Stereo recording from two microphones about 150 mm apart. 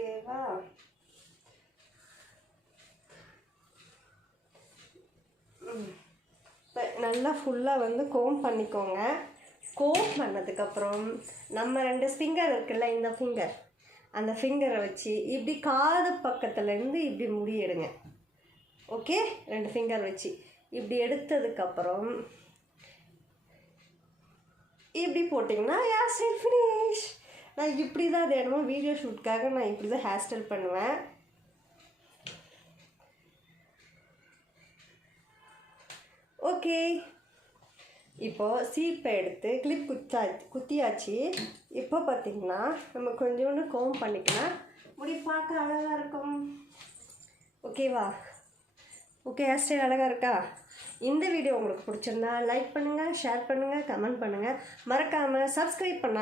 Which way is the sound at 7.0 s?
15° right (ahead or behind).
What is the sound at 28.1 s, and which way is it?
Speech, 15° right (ahead or behind).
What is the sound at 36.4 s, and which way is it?
Speech, 10° right (ahead or behind).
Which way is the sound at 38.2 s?
15° right (ahead or behind).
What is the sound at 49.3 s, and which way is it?
A woman's voice, 10° right (ahead or behind).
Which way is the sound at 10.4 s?
15° right (ahead or behind).